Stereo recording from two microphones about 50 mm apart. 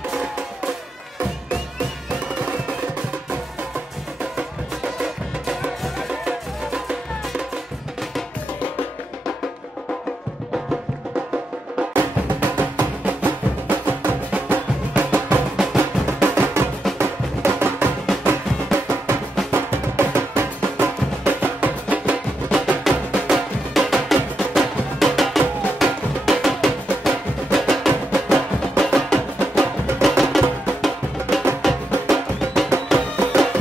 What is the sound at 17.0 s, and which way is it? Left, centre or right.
Music, right.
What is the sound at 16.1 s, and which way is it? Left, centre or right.
Music, right.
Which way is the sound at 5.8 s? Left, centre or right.
Centre.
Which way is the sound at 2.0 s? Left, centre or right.
Right.